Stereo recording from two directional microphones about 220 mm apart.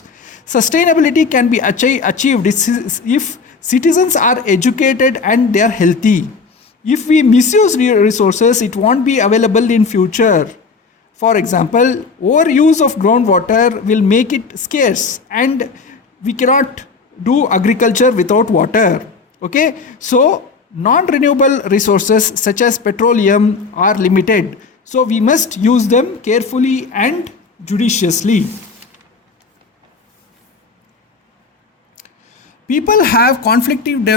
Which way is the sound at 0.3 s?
35° left (ahead or behind).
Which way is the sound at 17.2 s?
30° left (ahead or behind).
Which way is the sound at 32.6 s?
35° left (ahead or behind).